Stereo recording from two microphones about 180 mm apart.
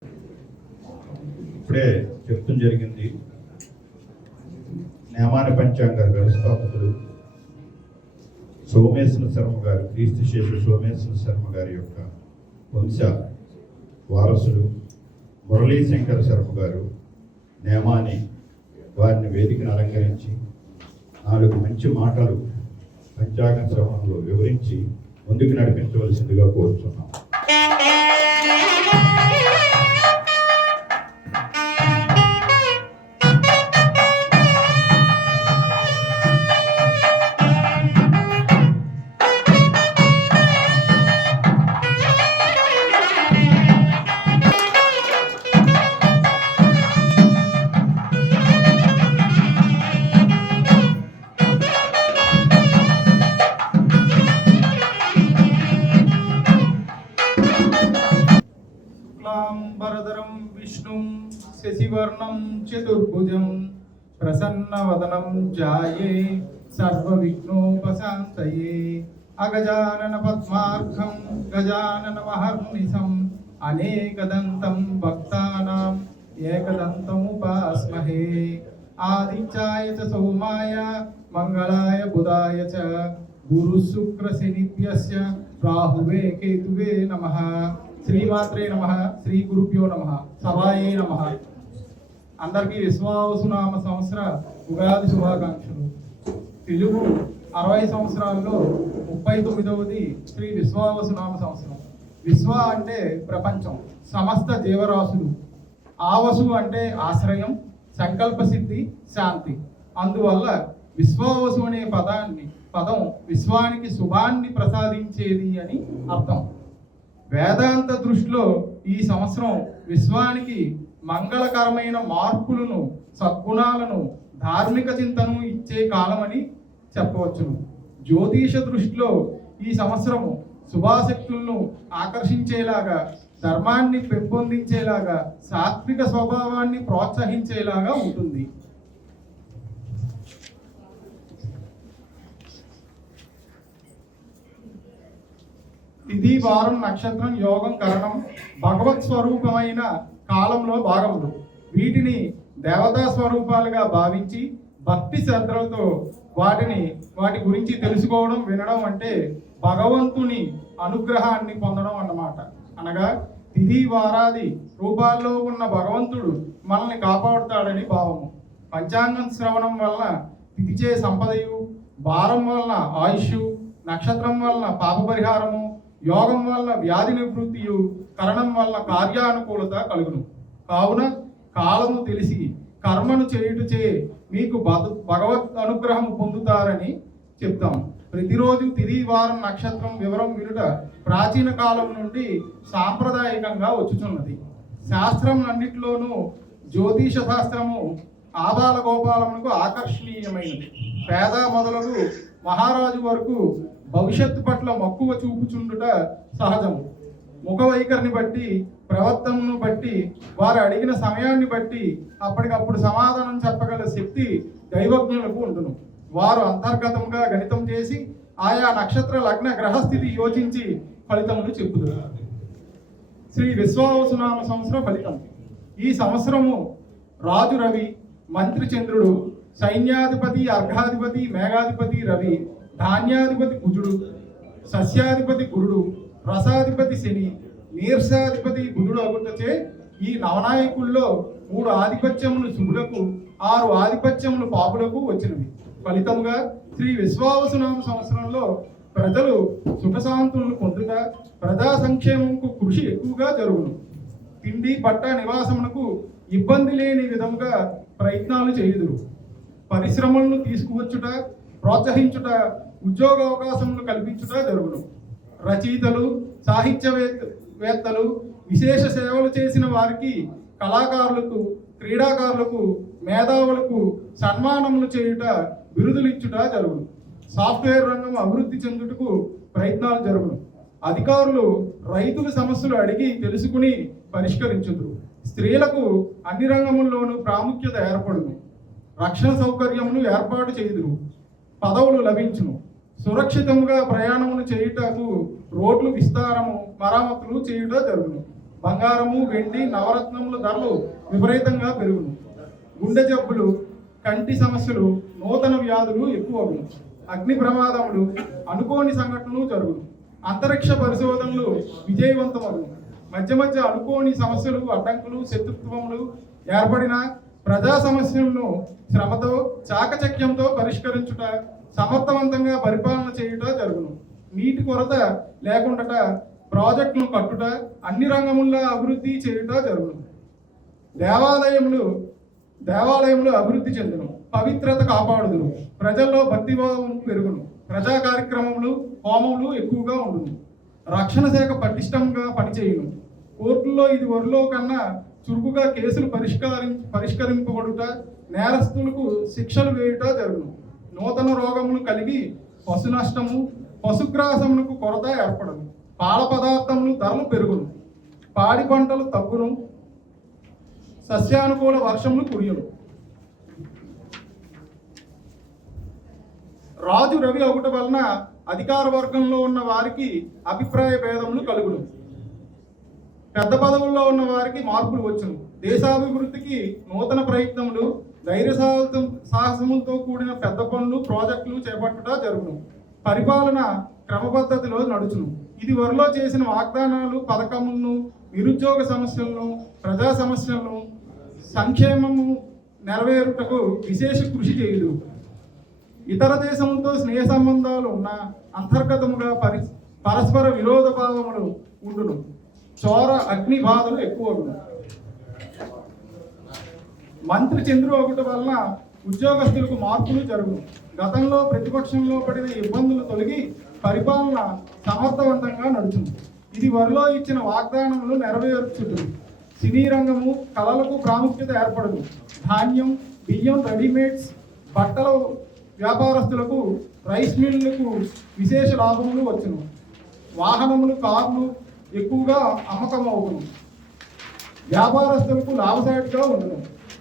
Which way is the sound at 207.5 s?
10° right (ahead or behind).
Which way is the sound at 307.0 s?
10° right (ahead or behind).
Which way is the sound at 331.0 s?
10° right (ahead or behind).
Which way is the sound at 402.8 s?
10° right (ahead or behind).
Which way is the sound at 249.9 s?
10° right (ahead or behind).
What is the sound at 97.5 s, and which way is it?
A man's voice, 10° right (ahead or behind).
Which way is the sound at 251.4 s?
10° right (ahead or behind).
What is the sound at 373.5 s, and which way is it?
A man's voice, 10° right (ahead or behind).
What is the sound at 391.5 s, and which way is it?
A man's voice, 10° right (ahead or behind).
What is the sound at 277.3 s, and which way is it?
A man's voice, 10° right (ahead or behind).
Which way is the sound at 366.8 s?
10° right (ahead or behind).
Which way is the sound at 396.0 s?
10° right (ahead or behind).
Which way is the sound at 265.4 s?
10° right (ahead or behind).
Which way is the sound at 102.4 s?
10° right (ahead or behind).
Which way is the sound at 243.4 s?
10° right (ahead or behind).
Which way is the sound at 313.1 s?
10° right (ahead or behind).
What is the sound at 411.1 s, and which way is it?
A man's voice, 10° right (ahead or behind).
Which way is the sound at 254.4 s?
10° right (ahead or behind).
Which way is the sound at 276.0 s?
10° right (ahead or behind).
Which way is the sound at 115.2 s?
10° right (ahead or behind).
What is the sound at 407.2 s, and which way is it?
A man's voice, 10° right (ahead or behind).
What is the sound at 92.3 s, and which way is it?
A man's voice, 10° right (ahead or behind).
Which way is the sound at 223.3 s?
10° right (ahead or behind).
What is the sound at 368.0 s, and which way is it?
A man's voice, 10° right (ahead or behind).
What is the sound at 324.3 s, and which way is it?
A man's voice, 10° right (ahead or behind).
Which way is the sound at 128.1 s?
10° right (ahead or behind).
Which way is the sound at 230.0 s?
10° right (ahead or behind).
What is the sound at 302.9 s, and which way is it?
Speech, 10° right (ahead or behind).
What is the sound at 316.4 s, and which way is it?
Speech, 10° right (ahead or behind).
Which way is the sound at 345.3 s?
10° right (ahead or behind).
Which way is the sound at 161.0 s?
10° right (ahead or behind).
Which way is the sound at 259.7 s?
10° right (ahead or behind).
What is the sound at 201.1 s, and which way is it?
A man's voice, 10° right (ahead or behind).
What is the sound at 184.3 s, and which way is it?
A man's voice, 10° right (ahead or behind).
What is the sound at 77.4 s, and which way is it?
Speech, 10° right (ahead or behind).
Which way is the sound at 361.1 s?
10° right (ahead or behind).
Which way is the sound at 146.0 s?
10° right (ahead or behind).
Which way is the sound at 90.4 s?
10° right (ahead or behind).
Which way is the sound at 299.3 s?
10° right (ahead or behind).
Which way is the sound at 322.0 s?
10° right (ahead or behind).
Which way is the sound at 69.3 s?
10° right (ahead or behind).